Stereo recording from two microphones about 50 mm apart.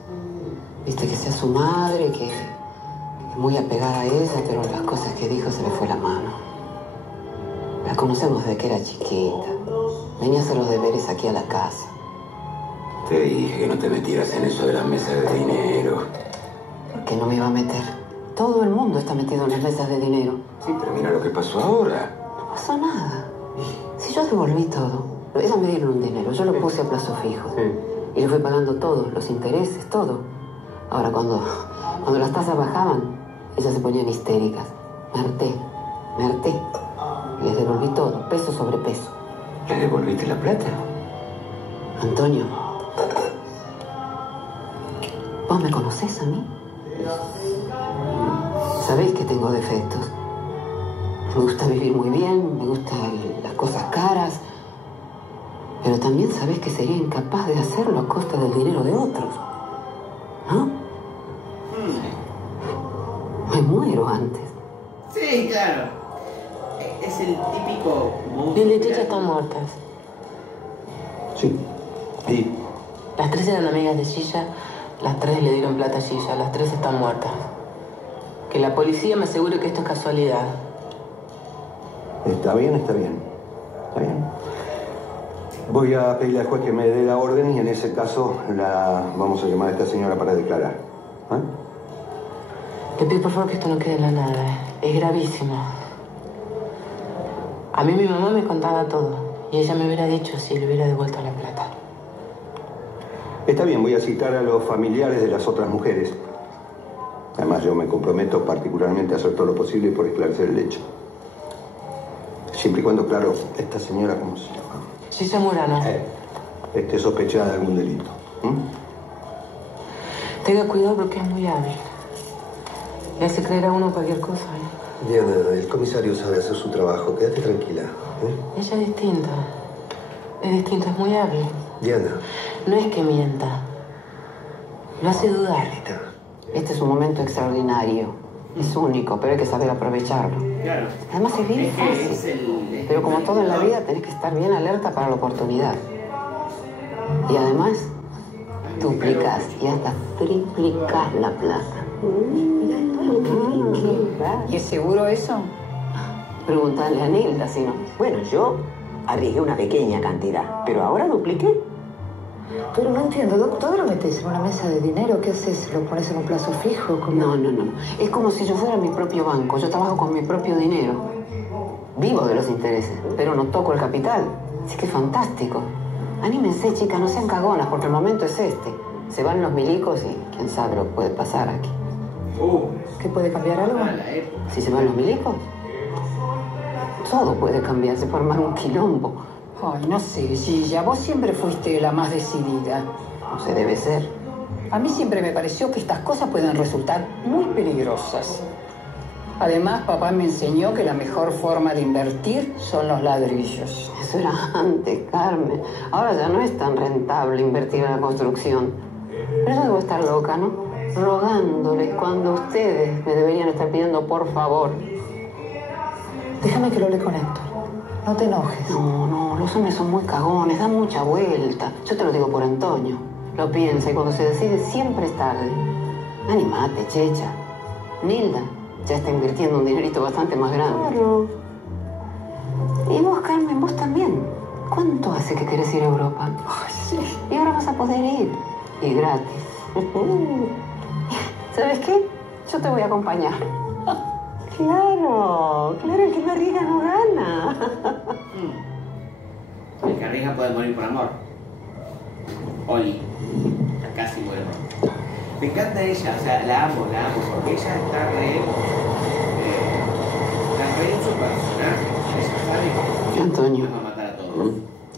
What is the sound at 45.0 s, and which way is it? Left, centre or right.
Speech, left.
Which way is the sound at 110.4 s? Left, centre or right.
Left.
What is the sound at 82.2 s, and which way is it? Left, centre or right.
A man's voice, left.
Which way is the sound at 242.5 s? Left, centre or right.
Left.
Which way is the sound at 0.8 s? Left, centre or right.
Left.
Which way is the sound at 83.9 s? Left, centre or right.
Left.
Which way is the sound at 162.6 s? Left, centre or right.
Left.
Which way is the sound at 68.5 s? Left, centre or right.
Left.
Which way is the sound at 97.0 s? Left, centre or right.
Left.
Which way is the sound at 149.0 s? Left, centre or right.
Left.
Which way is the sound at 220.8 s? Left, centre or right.
Left.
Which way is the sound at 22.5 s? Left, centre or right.
Left.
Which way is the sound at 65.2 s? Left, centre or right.
Right.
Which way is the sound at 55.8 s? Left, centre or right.
Left.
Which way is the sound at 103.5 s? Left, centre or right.
Left.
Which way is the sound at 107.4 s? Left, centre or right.
Left.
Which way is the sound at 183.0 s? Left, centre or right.
Left.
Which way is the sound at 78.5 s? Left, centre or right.
Left.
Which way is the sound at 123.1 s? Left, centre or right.
Left.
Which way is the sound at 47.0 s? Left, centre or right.
Left.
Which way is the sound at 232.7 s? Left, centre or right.
Left.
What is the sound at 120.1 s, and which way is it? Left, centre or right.
A woman's voice, left.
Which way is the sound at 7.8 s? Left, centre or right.
Left.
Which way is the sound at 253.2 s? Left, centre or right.
Left.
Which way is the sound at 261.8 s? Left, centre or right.
Left.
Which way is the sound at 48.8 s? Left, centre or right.
Left.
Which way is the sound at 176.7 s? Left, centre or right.
Left.